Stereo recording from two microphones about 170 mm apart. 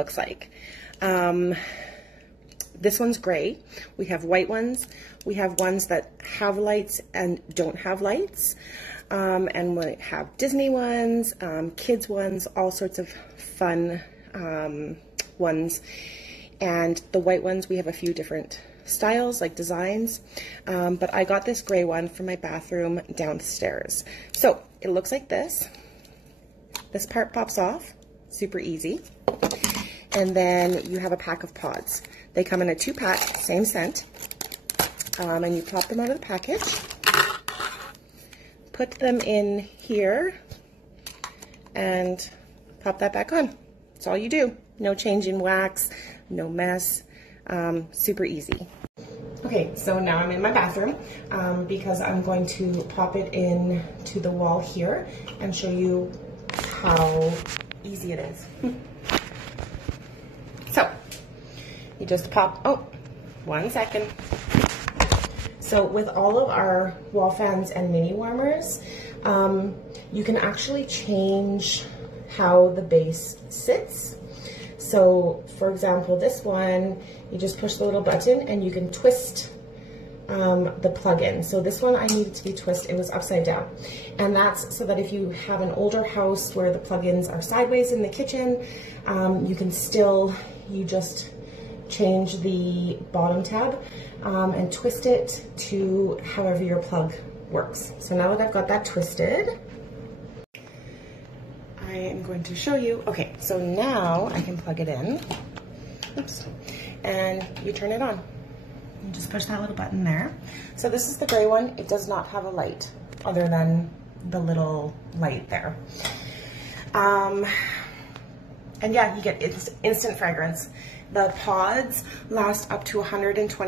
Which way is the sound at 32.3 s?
70° right (ahead or behind).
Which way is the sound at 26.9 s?
20° left (ahead or behind).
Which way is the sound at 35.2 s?
20° left (ahead or behind).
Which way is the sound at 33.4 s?
20° left (ahead or behind).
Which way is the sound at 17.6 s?
Centre (ahead or behind).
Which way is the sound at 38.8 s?
15° left (ahead or behind).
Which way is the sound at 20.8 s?
Centre (ahead or behind).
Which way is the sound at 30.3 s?
20° left (ahead or behind).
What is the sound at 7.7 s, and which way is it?
A woman's voice, 10° left (ahead or behind).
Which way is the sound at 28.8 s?
65° right (ahead or behind).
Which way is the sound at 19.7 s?
20° left (ahead or behind).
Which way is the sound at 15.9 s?
90° right.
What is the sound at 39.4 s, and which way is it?
Speech, 5° right (ahead or behind).